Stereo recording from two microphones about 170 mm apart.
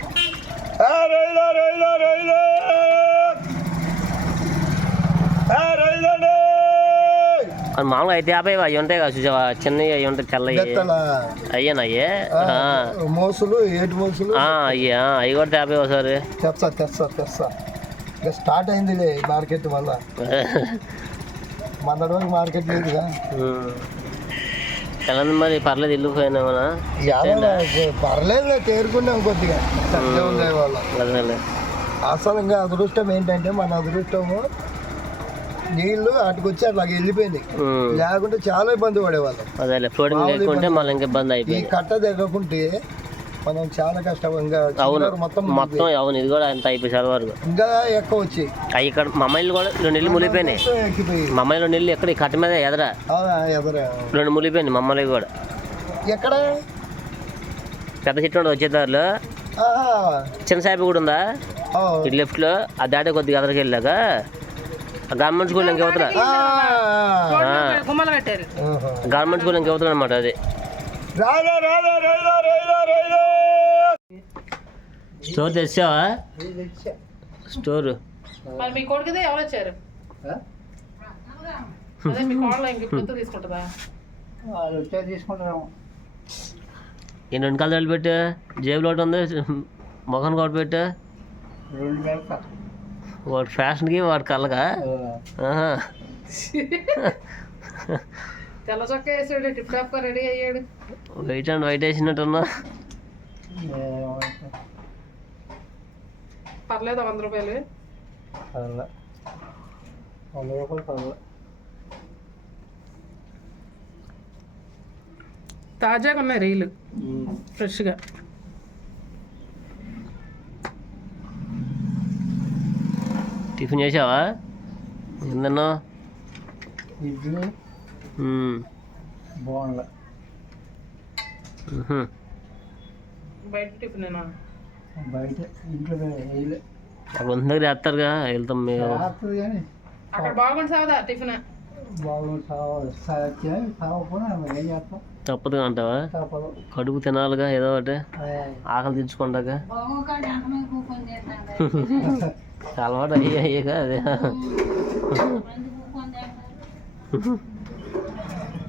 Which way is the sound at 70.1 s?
5° right (ahead or behind).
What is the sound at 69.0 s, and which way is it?
Speech, 15° right (ahead or behind).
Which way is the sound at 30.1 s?
5° right (ahead or behind).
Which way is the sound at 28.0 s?
30° right (ahead or behind).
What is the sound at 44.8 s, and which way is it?
Speech, 20° right (ahead or behind).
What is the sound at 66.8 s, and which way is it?
Speech, centre (ahead or behind).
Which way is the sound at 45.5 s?
25° right (ahead or behind).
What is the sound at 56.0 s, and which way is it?
Speech, centre (ahead or behind).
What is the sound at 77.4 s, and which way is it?
Speech, centre (ahead or behind).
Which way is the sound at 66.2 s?
40° right (ahead or behind).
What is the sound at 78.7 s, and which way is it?
Speech, 45° right (ahead or behind).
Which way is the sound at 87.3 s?
5° right (ahead or behind).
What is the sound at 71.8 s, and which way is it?
Speech, 40° right (ahead or behind).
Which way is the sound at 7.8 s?
10° right (ahead or behind).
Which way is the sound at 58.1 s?
15° right (ahead or behind).